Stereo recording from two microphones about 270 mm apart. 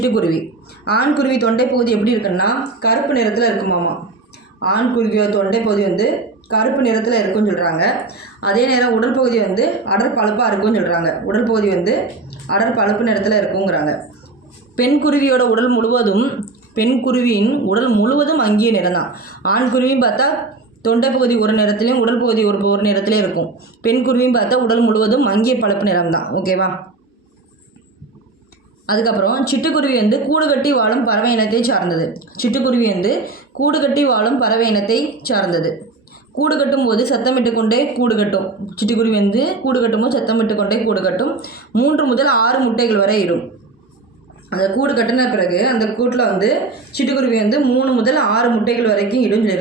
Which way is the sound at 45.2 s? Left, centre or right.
Left.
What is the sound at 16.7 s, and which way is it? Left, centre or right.
Speech, left.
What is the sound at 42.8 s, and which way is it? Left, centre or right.
Speech, left.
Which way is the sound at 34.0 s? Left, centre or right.
Left.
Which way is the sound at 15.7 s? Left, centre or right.
Left.